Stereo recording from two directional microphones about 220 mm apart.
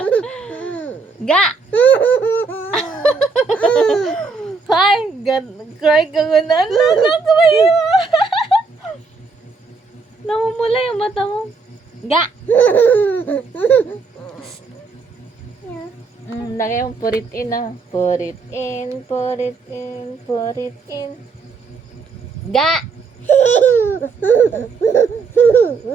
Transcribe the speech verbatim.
Ga! Hay, cry ka gana. Ano, nagkamay mo. Namumula yung mata mo. Ga! Mm, lagay yung put it in ah. Put it in, put it in, put it in. Ga!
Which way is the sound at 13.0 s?
10° left (ahead or behind).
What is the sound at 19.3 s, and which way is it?
Babbling, 10° left (ahead or behind).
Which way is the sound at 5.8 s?
Centre (ahead or behind).